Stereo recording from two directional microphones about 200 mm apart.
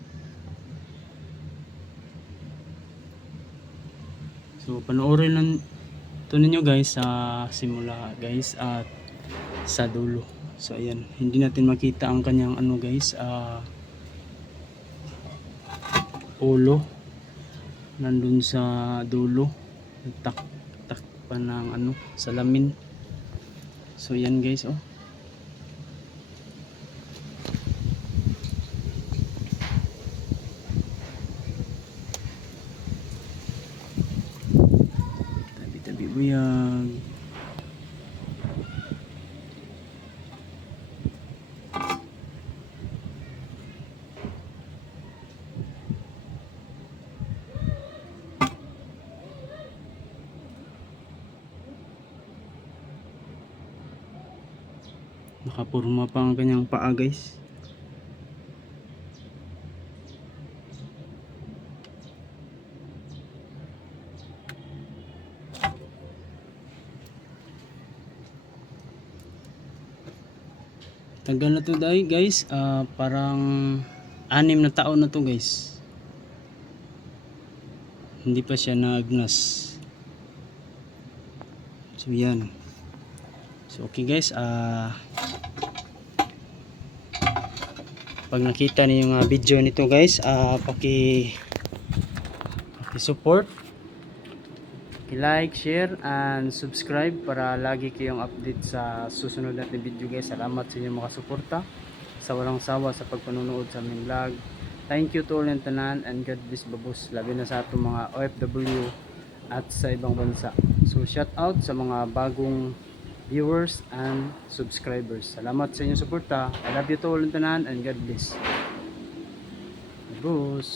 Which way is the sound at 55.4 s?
5° left (ahead or behind).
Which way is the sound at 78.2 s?
30° left (ahead or behind).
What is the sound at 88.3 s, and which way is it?
Speech, 35° left (ahead or behind).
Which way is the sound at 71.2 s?
25° left (ahead or behind).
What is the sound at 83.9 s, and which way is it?
Speech, 30° left (ahead or behind).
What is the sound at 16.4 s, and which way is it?
Speech, 10° left (ahead or behind).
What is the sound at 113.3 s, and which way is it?
Speech, 5° left (ahead or behind).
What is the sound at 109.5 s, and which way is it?
Speech, 10° left (ahead or behind).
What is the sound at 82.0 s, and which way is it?
Speech, 35° left (ahead or behind).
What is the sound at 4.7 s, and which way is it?
Speech, 5° left (ahead or behind).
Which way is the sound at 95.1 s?
10° left (ahead or behind).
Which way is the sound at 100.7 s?
10° left (ahead or behind).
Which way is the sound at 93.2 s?
25° left (ahead or behind).